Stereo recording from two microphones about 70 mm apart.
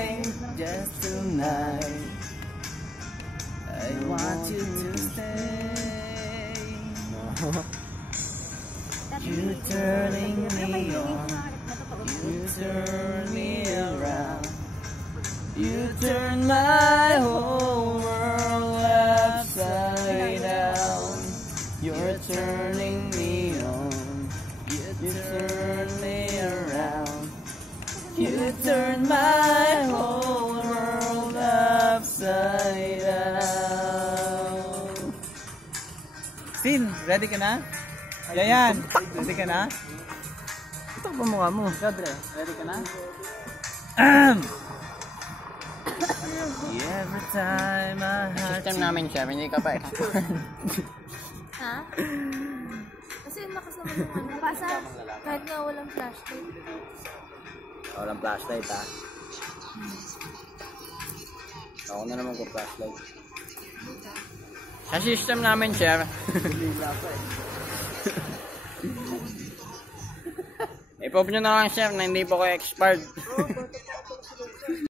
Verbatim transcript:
Just tonight, I want you to stay. You turning me on, you turn me around, you turn my whole world upside down. You're turning me on, you turn me around, you turn my whole world upside down. Sin, ready ka na? Yayan, ready ka na? Ito ba mukha mo? Rodre, ready ka na? Every time I had system namin siya, hindi ka pa expert. Ha? Kasi lakas naman yung ano. Pasa, kahit nga walang flashlight. Walang flashlight ha? Ako na naman ko flashlight. Sa system namin siya. I-pop nyo na lang, chef, na hindi po ko expired.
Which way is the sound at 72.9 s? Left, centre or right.
Centre.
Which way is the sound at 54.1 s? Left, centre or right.
Centre.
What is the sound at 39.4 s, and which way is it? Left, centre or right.
Music, right.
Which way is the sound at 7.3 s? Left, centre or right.
Centre.